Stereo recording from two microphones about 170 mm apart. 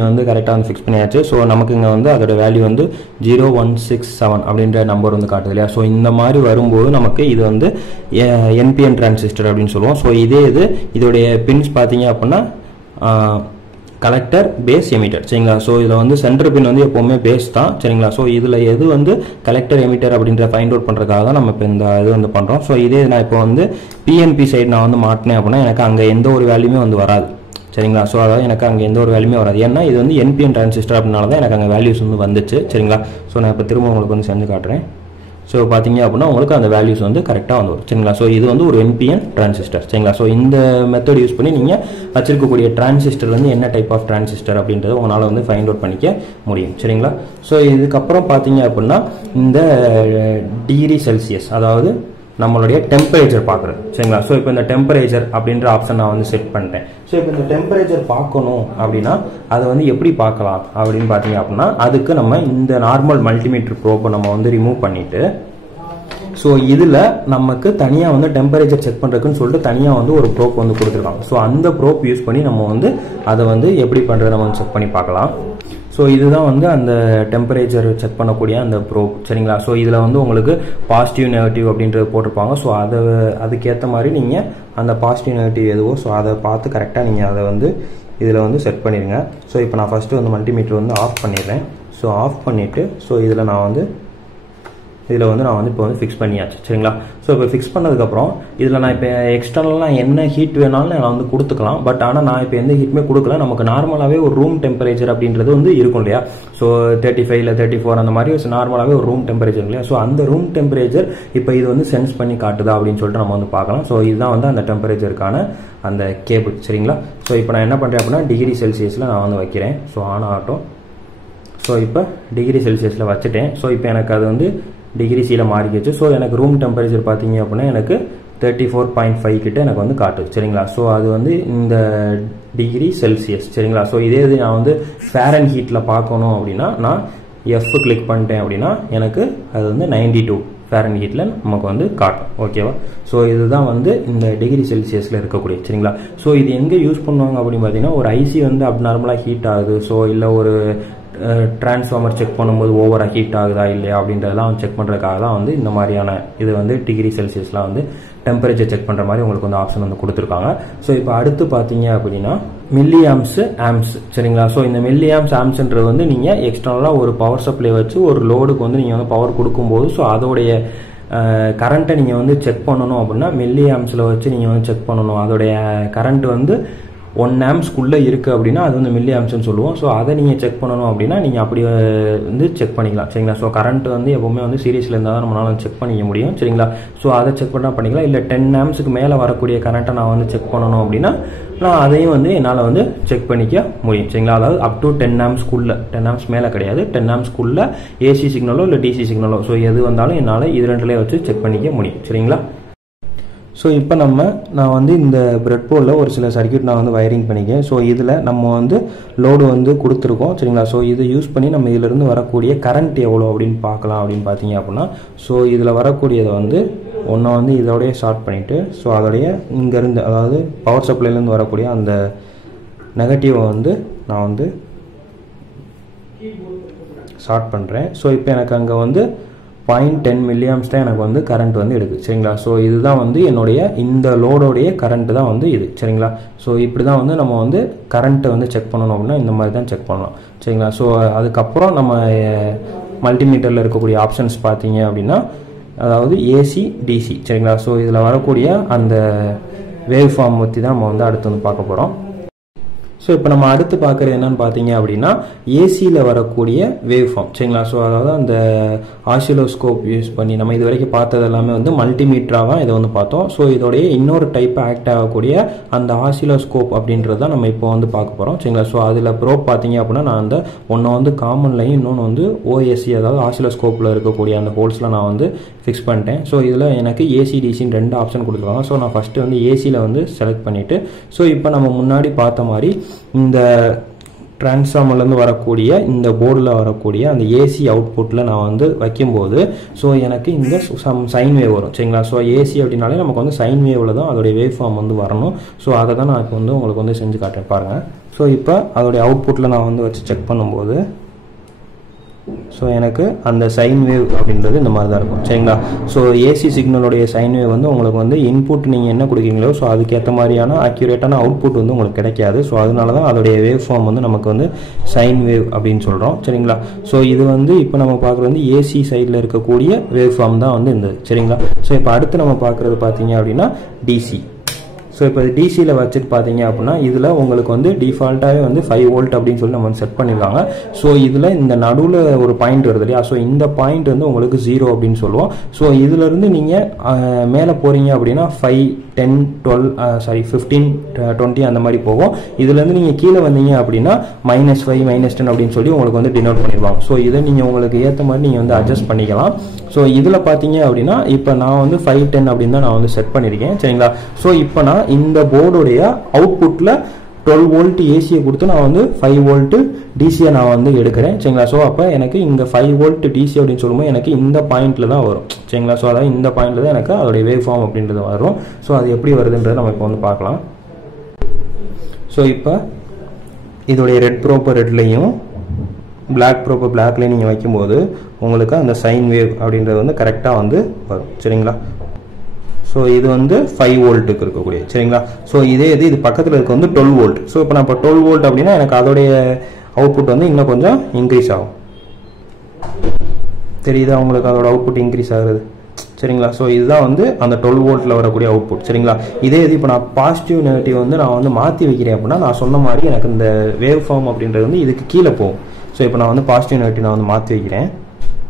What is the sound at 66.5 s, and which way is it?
Speech, 20° right (ahead or behind).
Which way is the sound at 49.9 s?
25° right (ahead or behind).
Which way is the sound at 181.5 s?
10° right (ahead or behind).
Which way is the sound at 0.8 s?
40° right (ahead or behind).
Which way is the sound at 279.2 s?
35° right (ahead or behind).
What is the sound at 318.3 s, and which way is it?
Speech, 30° right (ahead or behind).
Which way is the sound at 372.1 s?
25° right (ahead or behind).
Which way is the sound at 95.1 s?
20° right (ahead or behind).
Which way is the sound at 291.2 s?
40° right (ahead or behind).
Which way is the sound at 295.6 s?
35° right (ahead or behind).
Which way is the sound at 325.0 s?
20° right (ahead or behind).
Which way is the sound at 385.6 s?
20° right (ahead or behind).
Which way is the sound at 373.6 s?
25° right (ahead or behind).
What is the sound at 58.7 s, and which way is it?
A man's voice, 20° right (ahead or behind).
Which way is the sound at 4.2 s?
35° right (ahead or behind).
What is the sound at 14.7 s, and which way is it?
Speech, 35° right (ahead or behind).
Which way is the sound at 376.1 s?
25° right (ahead or behind).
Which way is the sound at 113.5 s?
15° right (ahead or behind).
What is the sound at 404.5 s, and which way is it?
Speech, 25° right (ahead or behind).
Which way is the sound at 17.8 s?
40° right (ahead or behind).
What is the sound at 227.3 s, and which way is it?
Speech, 20° right (ahead or behind).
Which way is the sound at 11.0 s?
45° right (ahead or behind).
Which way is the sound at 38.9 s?
35° right (ahead or behind).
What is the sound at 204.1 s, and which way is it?
Speech, 25° right (ahead or behind).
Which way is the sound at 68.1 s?
20° right (ahead or behind).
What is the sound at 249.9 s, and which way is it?
A man's voice, 20° right (ahead or behind).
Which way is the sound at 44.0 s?
35° right (ahead or behind).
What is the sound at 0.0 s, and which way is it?
A man's voice, 20° right (ahead or behind).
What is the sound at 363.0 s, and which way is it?
Speech, 30° right (ahead or behind).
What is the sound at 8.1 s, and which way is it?
Speech, 45° right (ahead or behind).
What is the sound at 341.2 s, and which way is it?
A man's voice, 25° right (ahead or behind).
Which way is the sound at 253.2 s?
30° right (ahead or behind).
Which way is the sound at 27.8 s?
35° right (ahead or behind).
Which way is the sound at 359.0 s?
25° right (ahead or behind).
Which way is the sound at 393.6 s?
20° right (ahead or behind).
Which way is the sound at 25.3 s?
40° right (ahead or behind).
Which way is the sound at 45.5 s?
35° right (ahead or behind).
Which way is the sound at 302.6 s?
30° right (ahead or behind).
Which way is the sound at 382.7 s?
20° right (ahead or behind).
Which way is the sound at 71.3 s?
15° right (ahead or behind).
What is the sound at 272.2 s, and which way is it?
A man's voice, 35° right (ahead or behind).